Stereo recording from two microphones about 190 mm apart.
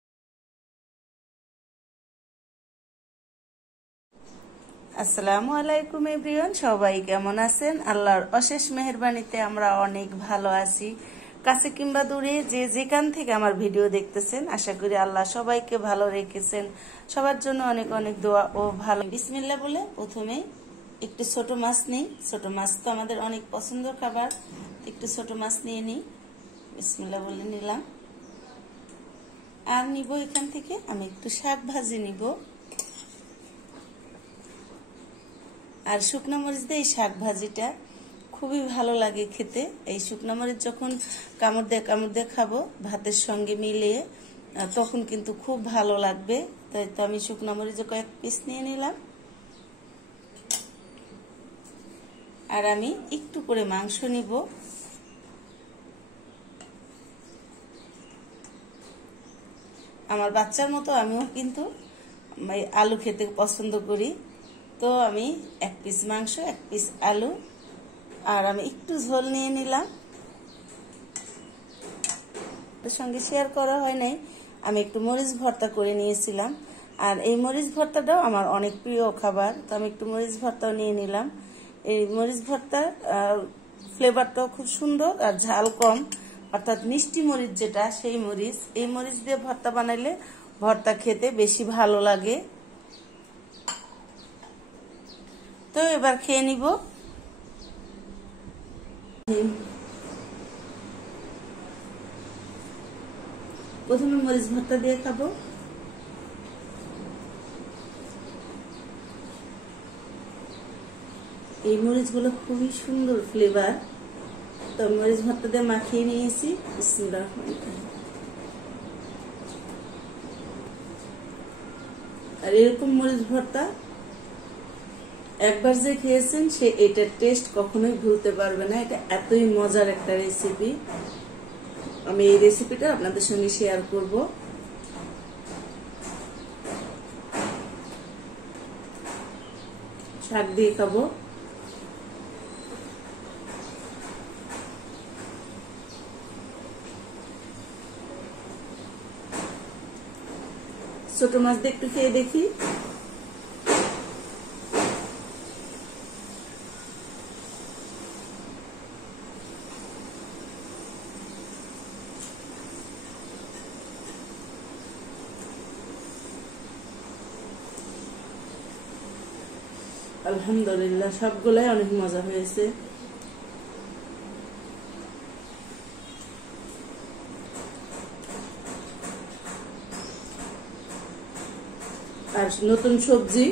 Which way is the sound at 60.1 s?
35° left (ahead or behind).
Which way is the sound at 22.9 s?
30° left (ahead or behind).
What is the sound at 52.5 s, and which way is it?
A woman's voice, 35° left (ahead or behind).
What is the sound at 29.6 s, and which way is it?
A woman's voice, 25° left (ahead or behind).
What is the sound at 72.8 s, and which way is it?
A woman's voice, 10° left (ahead or behind).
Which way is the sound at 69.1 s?
15° left (ahead or behind).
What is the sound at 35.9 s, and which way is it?
A woman's voice, 40° left (ahead or behind).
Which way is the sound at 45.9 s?
35° left (ahead or behind).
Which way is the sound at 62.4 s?
30° left (ahead or behind).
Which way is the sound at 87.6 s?
Centre (ahead or behind).